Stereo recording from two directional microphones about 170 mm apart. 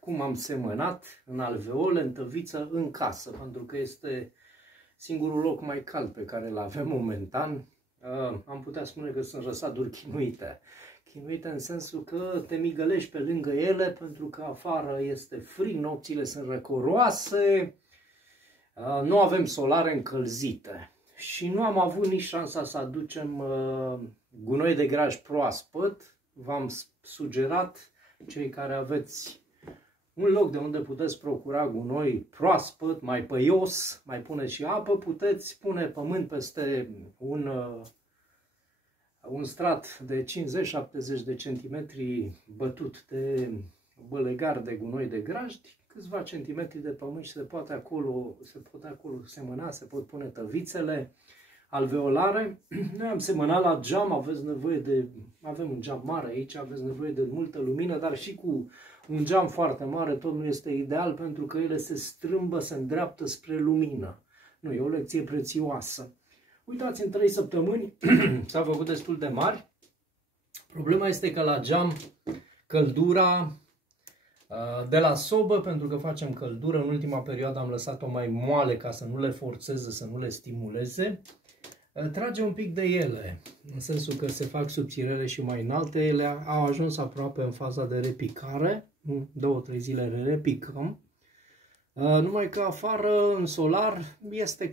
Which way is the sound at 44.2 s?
15° right (ahead or behind).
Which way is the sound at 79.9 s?
15° right (ahead or behind).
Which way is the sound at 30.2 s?
5° right (ahead or behind).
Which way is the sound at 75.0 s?
30° right (ahead or behind).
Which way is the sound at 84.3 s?
40° right (ahead or behind).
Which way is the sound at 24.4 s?
15° right (ahead or behind).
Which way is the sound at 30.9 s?
15° right (ahead or behind).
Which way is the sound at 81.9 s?
30° right (ahead or behind).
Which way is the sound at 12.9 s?
20° right (ahead or behind).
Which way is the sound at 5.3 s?
20° right (ahead or behind).